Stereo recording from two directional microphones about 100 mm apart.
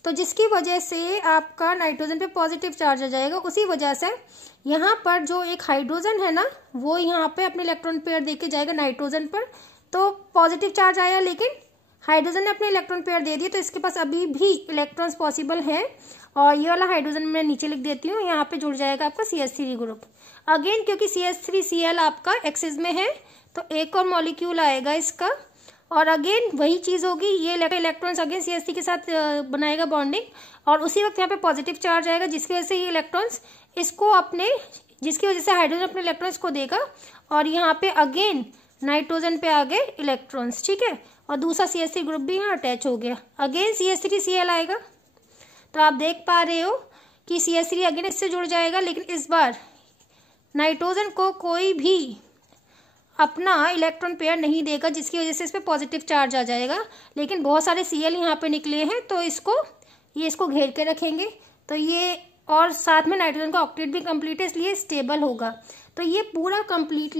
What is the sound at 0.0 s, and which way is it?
A woman's voice, 30° left (ahead or behind).